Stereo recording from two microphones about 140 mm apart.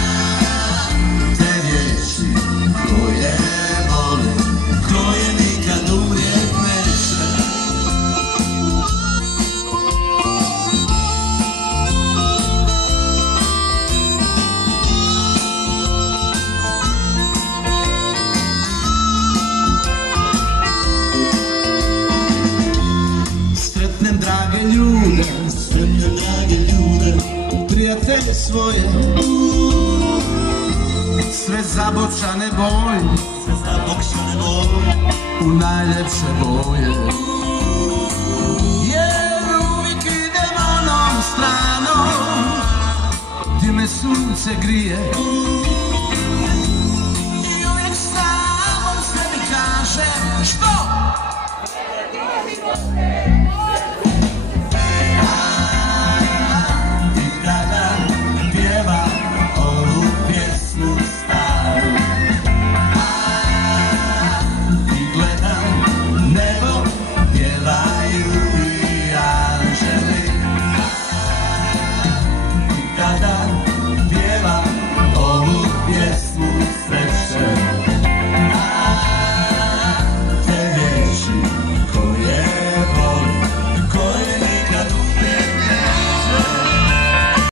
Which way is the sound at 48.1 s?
45° left (ahead or behind).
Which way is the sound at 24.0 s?
35° right (ahead or behind).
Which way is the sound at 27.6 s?
45° right (ahead or behind).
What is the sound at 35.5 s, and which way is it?
Music, 20° left (ahead or behind).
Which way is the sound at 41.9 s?
15° left (ahead or behind).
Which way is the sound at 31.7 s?
5° left (ahead or behind).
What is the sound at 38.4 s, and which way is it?
Music, 45° left (ahead or behind).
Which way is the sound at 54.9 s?
50° left (ahead or behind).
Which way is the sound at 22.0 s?
10° right (ahead or behind).